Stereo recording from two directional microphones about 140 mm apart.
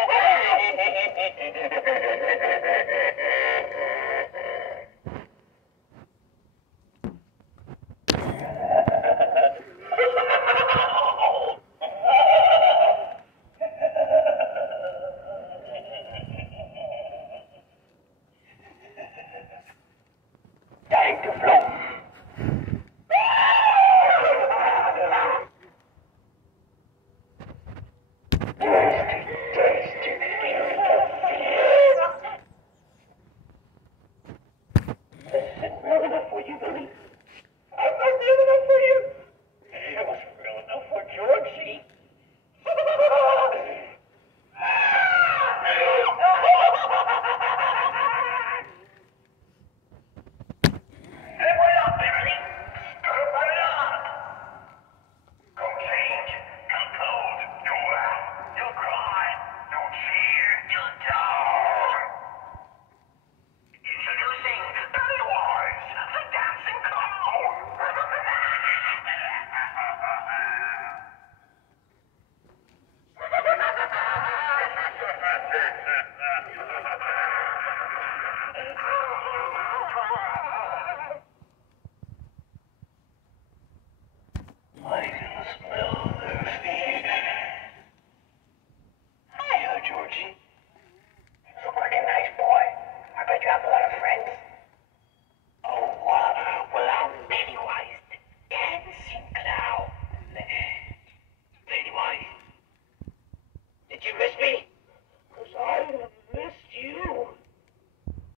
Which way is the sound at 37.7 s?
55° right (ahead or behind).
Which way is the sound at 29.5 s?
75° right (ahead or behind).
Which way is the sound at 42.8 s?
50° right (ahead or behind).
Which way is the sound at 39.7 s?
50° right (ahead or behind).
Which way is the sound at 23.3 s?
55° right (ahead or behind).